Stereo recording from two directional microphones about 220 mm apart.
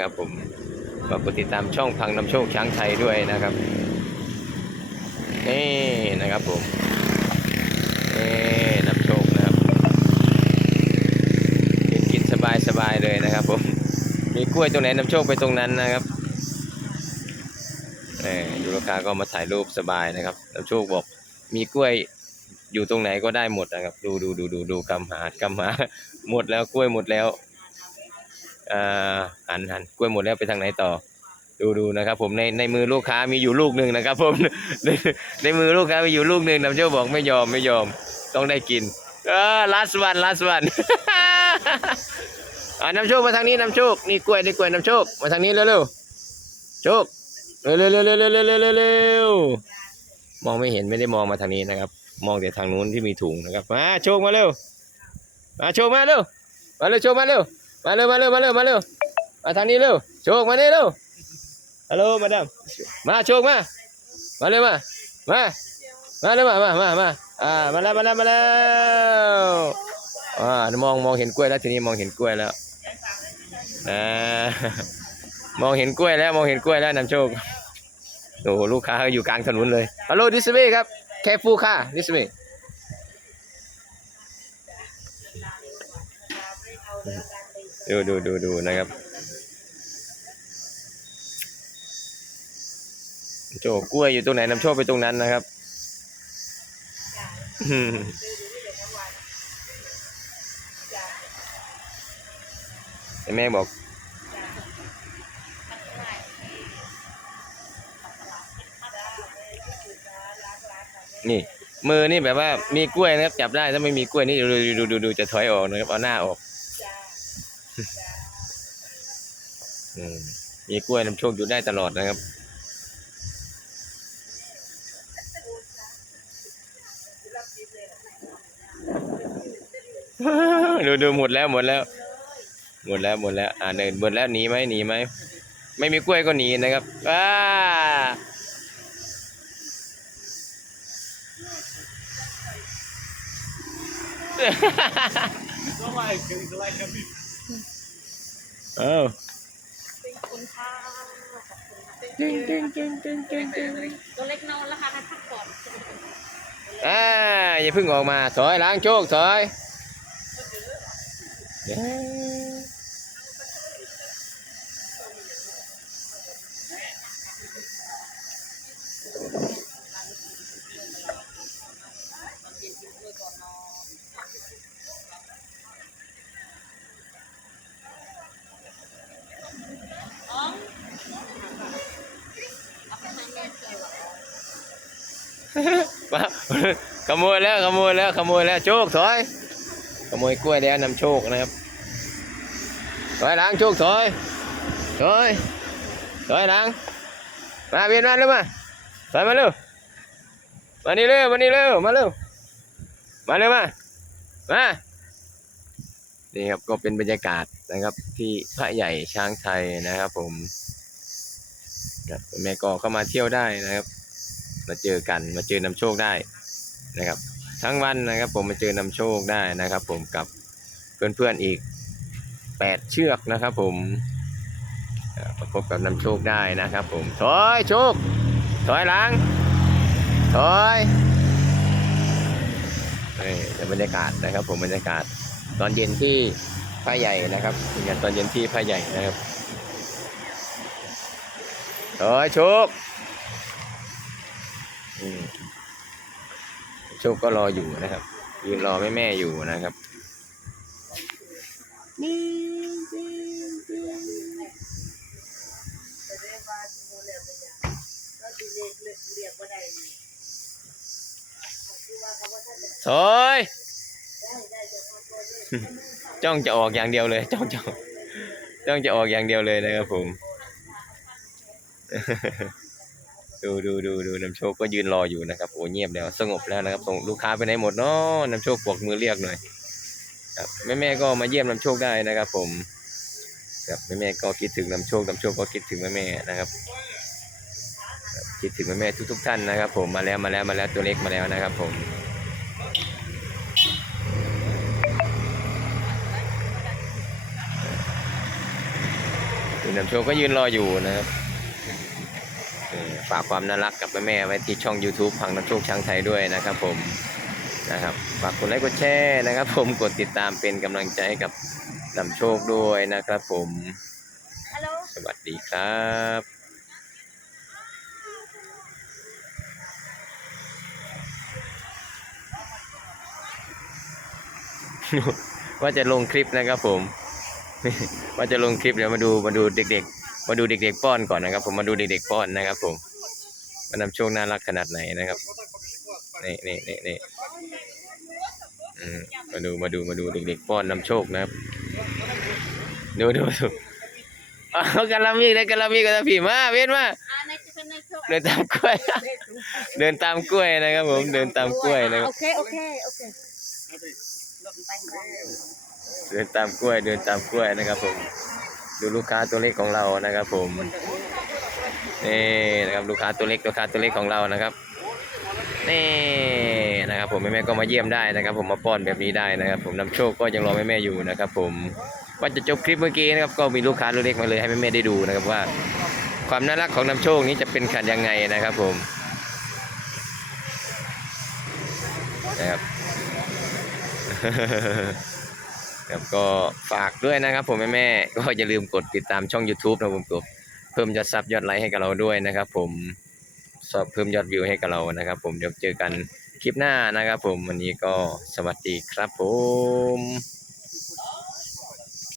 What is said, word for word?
ครับผมฝากกดติดตามช่องพังนำโชคช้างไทยด้วยนะครับนี่นะครับผมนี่นำโชคนะครับกินกินสบายสบายเลยนะครับผมมีกล้วยตรงไหนนำโชคไปตรงนั้นนะครับดูราคาก็มาถ่ายรูปสบายนะครับนำโชคบอกมีกล้วยอยู่ตรงไหนก็ได้หมดนะครับดูดูดูดูดูกำหากำหาหมดแล้วกล้วยหมดแล้วอ่าหันหันกล้วยหมดแล้วไปทางไหนต่อดูดูนะครับผมในในมือลูกค้ามีอยู่ลูกหนึ่งนะครับผมในในมือลูกค้ามีอยู่ลูกหนึ่งนำโชคบอกไม่ยอมไม่ยอมต้องได้กินเออ last one last one อ่านำโชคมาทางนี้นำโชคนี่กล้วยนี่กล้วยนำโชคมาทางนี้เร็วเร็วโชคเร็วเร็วเร็วเร็วเร็วเร็วเร็วเร็วมองไม่เห็นไม่ได้มองมาทางนี้นะครับมองแต่ทางนู้นที่มีถุงนะครับมาโชคมาเร็วมาโชคมาเร็วมาเร็วโชคมาเร็วมาเร็วมาเร็วมาเร็วมาเร็วมาทางนี้เร็วโชคมานี่เร็วฮัลโหลมาดามมาโชคมามาเร็วมามามาเร็วมามามามาอ่ามาแล้วมาแล้วมาแล้วอ่ามองมองเห็นกล้วยแล้วทีนี้มองเห็นกล้วยแล้วอ่ามองเห็นกล้วยแล้วมองเห็นกล้วยแล้วนำโชคโอ้ลูกค้าอยู่กลางถนนเลยฮัลโหลดิสเบย์ครับแคฟูค่ะดิสเบย์ดูดูดูดูนะครับโจกล้วยอยู่ตรงไหนนำโชคไปตรงนั้นนะครับแม่บอกนี่มือนี่แบบว่ามีกล้วยนะครับจับได้ถ้าไม่มีกล้วยนี่ดูดูดูดูจะถอยออกนะครับเอาหน้าออกมีกล้วยนำโชคอยู่ได้ตลอดนะครับดูดูหมดแล้วหมดแล้วหมดแล้วหมดแล้วอ่าเดินหมดแล้วหนีไหมหนีไหมไม่มีกล้วยก็หนีนะครับอ้าเอ้าจริงจริงจริงจริงจริงจริงตัวเล็กนอนแล้วค่ะให้พักก่อนอ่าอย่าเพิ่งออกมาถอยล้างโชคถอยขโมยแล้วขโมยแล้วขโมยแล้วโชคถอยขโมยกล้วยแล้วนำโชคนะครับถอยหลังโชคถอยถอยถอยหลังมาเวียนมาเร็วมาถอยมาเร็วมานี่เร็วมานี่เร็วมาเร็วมาเร็วมามา นี่ครับก็เป็นบรรยากาศนะครับที่พระใหญ่ช้างไทยนะครับผมครับแม่ก็เข้ามาเที่ยวได้นะครับมาเจอกันมาเจอนำโชคได้นะครับทั้งวันนะครับผมมาเจอนำโชคได้นะครับผมกับเพื่อนๆอีกแปดเชือกนะครับผมประกบกับนำโชคได้นะครับผมถอยโชคถอยหลังถอยนี่บรรยากาศนะครับผมบรรยากาศตอนเย็นที่พระใหญ่นะครับงานตอนเย็นที่พระใหญ่นะครับถอยโชคโชคก็รออยู่นะครับยืนรอแม่แม่อยู่นะครับถอยจ้องจะออกอย่างเดียวเลยจ้องจ้องจ้องจะออกอย่างเดียวเลยนะครับผมดูดูดูดูนำโชคก็ยืนรออยู่นะครับโอ้เงียบแล้วสงบแล้วนะครับส่งลูกค้าไปไหนหมดเนาะนำโชคปวกมือเรียกหน่อยครับแม่แม่ก็มาเยี่ยมนำโชคได้นะครับผมครับแม่แม่ก็คิดถึงนำโชคนำโชคก็คิดถึงแม่แม่นะครับคิดถึงแม่แม่ทุกทุกท่านนะครับผมมาแล้วมาแล้วมาแล้วตัวเล็กมาแล้วนะครับผมนำโชคก็ยืนรออยู่นะครับฝากความน่ารักกับแม่แม่ไว้ที่ช่อง ยูทูบ พังนำโชคช้างไทยด้วยนะครับผมนะครับฝากกดไลค์กดแชร์นะครับผมกดติดตามเป็นกำลังใจให้กับนำโชคด้วยนะครับผมสวัสดีครับว่าจะลงคลิปนะครับผมว่าจะลงคลิปเดี๋ยวมาดูมาดูเด็กๆมาดูเด็กๆป้อนก่อนนะครับผมมาดูเด็กๆป้อนนะครับผมมานำโชคน่ารักขนาดไหนนะครับนี่นี่นี่นี่มาดูมาดูมาดูเด็กๆป้อนนำโชคนะครับดูดูดูเอากะละมีเลยกะละมีกะละผีมาเว้นมาเดินตามกล้วยเดินตามกล้วยนะครับผมเดินตามกล้วยนะครับโอเคโอเคโอเคเดินตามกล้วยเดินตามกล้วยนะครับผมดูลูกค้าตัวเล็กของเรานะครับผมนี่นะครับลูกค้าตัวเล็กลูกค้าตัวเล็กของเรานะครับนี่นะครับผมแม่แม่ก็มาเยี่ยมได้นะครับผมมาป้อนแบบนี้ได้นะครับผมนำโชคก็ยังรอแม่แม่อยู่นะครับผมว่าจะจบคลิปเมื่อกี้นะครับก็มีลูกค้าตัวเล็กมาเลยให้แม่แม่ได้ดูนะครับว่าความน่ารักของนำโชคนี้จะเป็นขันยังไงนะครับผมนะครับครับก็ฝากด้วยนะครับผมแม่แม่ก็อย่าลืมกดติดตามช่อง ยูทูบ นะผมกดเพิ่มยอดซับยอดไลค์ให้กับเราด้วยนะครับผมสอบเพิ่มยอดวิวให้กับเรานะครับผมเดี๋ยวเจอกันคลิปหน้านะครับผมวันนี้ก็สวัสดีครับผม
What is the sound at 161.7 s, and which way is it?
Speech, 20° right (ahead or behind).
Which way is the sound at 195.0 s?
40° right (ahead or behind).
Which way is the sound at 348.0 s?
Centre (ahead or behind).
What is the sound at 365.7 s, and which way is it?
Speech, 10° right (ahead or behind).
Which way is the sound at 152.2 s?
15° right (ahead or behind).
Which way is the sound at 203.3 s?
10° right (ahead or behind).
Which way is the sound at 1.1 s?
5° right (ahead or behind).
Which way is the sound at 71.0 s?
20° right (ahead or behind).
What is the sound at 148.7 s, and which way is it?
Speech, 35° right (ahead or behind).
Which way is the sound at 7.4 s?
40° left (ahead or behind).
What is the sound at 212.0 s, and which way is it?
Speech, 5° right (ahead or behind).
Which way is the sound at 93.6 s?
10° right (ahead or behind).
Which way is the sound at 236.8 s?
15° right (ahead or behind).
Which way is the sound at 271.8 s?
Centre (ahead or behind).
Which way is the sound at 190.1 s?
20° right (ahead or behind).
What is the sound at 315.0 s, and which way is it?
Speech, 5° right (ahead or behind).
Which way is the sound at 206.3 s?
5° right (ahead or behind).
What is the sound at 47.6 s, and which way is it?
Speech, 15° right (ahead or behind).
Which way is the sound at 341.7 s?
45° right (ahead or behind).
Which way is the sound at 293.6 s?
35° right (ahead or behind).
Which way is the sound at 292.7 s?
35° right (ahead or behind).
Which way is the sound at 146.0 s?
30° right (ahead or behind).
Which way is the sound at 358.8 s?
15° right (ahead or behind).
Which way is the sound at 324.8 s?
10° right (ahead or behind).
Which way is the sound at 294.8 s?
40° left (ahead or behind).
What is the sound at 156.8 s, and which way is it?
Speech, 15° right (ahead or behind).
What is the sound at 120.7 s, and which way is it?
Speech, 5° right (ahead or behind).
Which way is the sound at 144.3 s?
5° right (ahead or behind).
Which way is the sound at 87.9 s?
5° right (ahead or behind).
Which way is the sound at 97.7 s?
10° right (ahead or behind).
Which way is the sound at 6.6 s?
35° right (ahead or behind).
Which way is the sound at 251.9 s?
10° right (ahead or behind).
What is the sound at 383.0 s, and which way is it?
Vehicle, 50° right (ahead or behind).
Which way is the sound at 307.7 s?
5° right (ahead or behind).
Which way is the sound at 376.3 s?
Centre (ahead or behind).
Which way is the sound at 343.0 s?
5° right (ahead or behind).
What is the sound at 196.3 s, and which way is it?
Speech, 30° right (ahead or behind).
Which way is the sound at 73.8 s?
5° right (ahead or behind).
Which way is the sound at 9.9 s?
15° right (ahead or behind).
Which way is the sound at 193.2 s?
15° right (ahead or behind).